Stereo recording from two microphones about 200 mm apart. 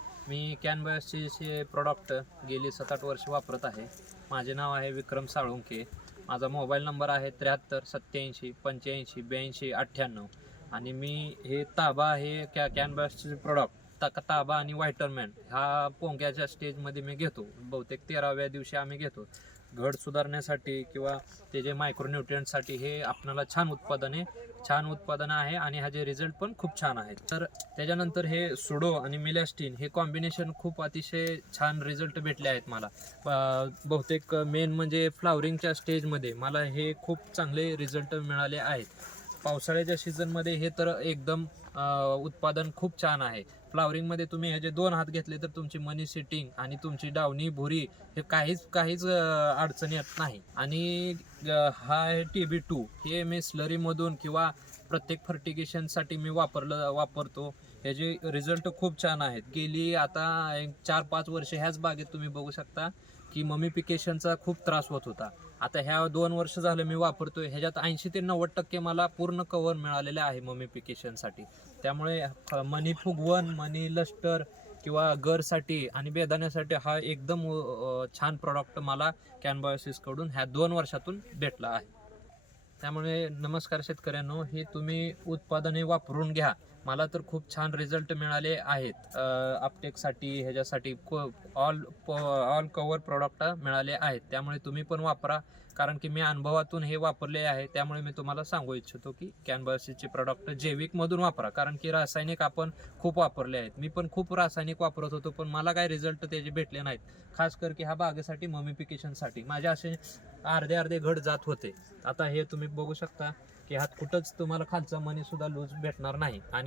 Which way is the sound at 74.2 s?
35° right (ahead or behind).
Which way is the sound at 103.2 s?
25° right (ahead or behind).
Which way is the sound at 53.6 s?
25° right (ahead or behind).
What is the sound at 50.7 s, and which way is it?
A man's voice, 5° left (ahead or behind).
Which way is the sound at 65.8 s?
15° right (ahead or behind).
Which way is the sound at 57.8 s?
25° right (ahead or behind).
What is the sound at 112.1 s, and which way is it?
Speech, 35° right (ahead or behind).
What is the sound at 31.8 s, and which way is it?
Speech, 25° right (ahead or behind).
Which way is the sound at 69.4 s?
5° right (ahead or behind).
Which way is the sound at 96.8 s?
25° right (ahead or behind).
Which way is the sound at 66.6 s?
20° right (ahead or behind).